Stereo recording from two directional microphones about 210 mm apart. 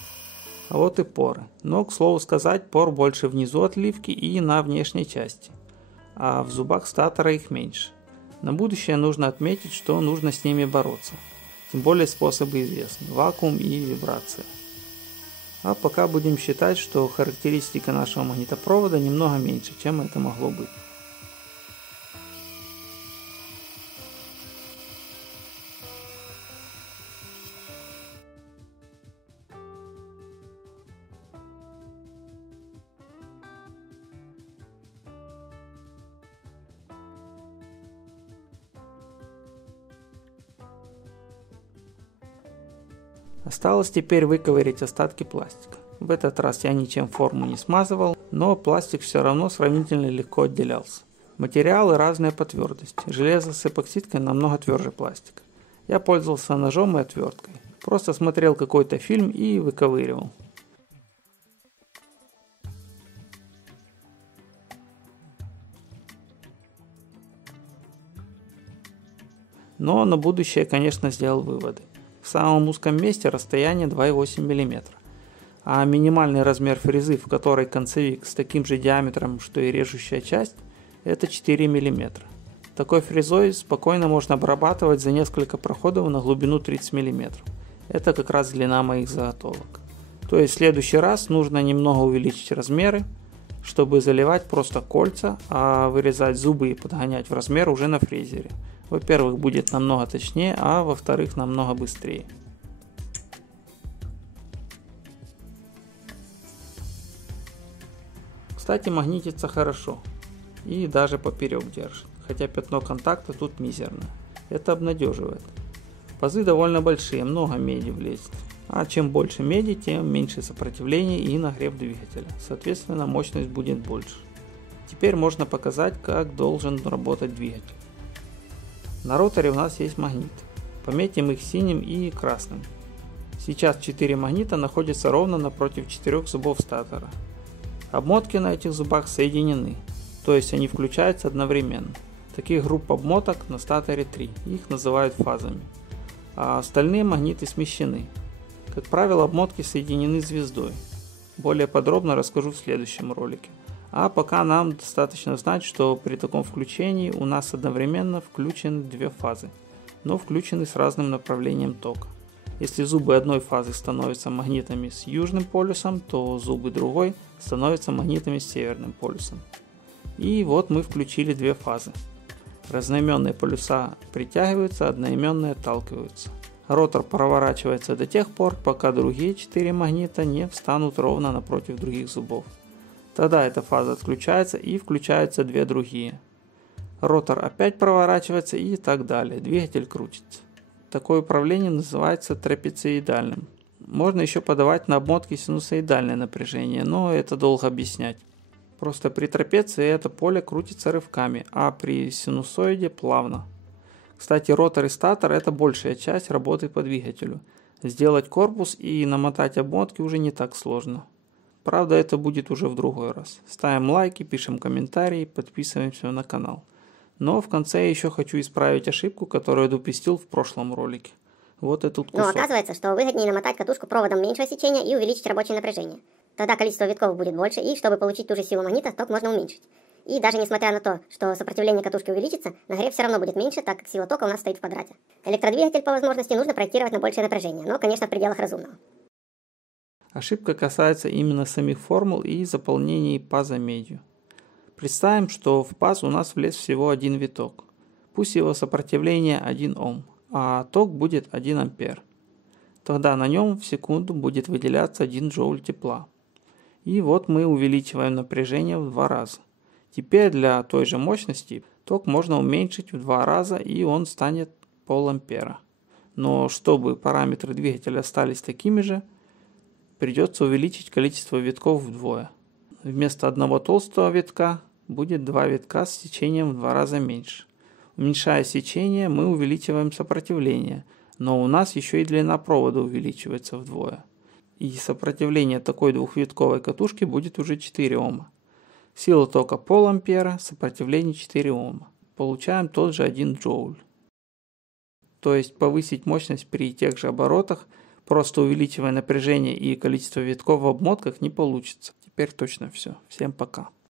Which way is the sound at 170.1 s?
40° right (ahead or behind).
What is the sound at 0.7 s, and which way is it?
Speech, 45° right (ahead or behind).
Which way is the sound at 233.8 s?
5° right (ahead or behind).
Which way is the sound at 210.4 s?
40° right (ahead or behind).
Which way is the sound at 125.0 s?
40° right (ahead or behind).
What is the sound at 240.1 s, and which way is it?
Speech, 40° right (ahead or behind).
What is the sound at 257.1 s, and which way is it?
Speech, 40° right (ahead or behind).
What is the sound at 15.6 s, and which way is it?
Speech, 45° right (ahead or behind).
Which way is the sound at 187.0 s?
40° right (ahead or behind).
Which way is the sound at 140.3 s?
40° right (ahead or behind).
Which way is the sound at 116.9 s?
40° right (ahead or behind).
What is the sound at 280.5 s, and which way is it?
Speech, 40° right (ahead or behind).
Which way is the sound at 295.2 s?
45° right (ahead or behind).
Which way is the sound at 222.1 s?
5° right (ahead or behind).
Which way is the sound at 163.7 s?
35° right (ahead or behind).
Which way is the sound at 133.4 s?
35° right (ahead or behind).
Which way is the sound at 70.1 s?
45° right (ahead or behind).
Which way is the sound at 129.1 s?
40° right (ahead or behind).